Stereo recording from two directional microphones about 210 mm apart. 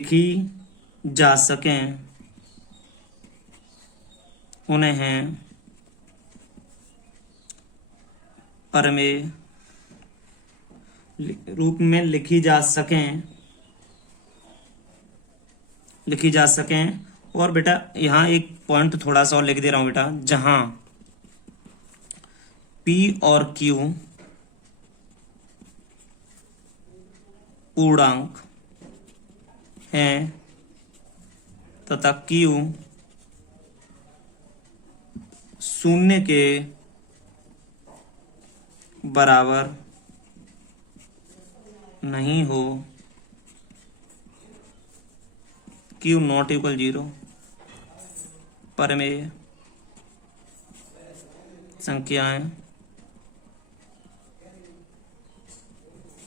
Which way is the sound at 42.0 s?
60° left (ahead or behind).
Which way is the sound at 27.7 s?
55° left (ahead or behind).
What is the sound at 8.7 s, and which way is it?
Speech, 55° left (ahead or behind).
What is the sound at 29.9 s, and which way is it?
Speech, 55° left (ahead or behind).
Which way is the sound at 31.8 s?
55° left (ahead or behind).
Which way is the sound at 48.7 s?
55° left (ahead or behind).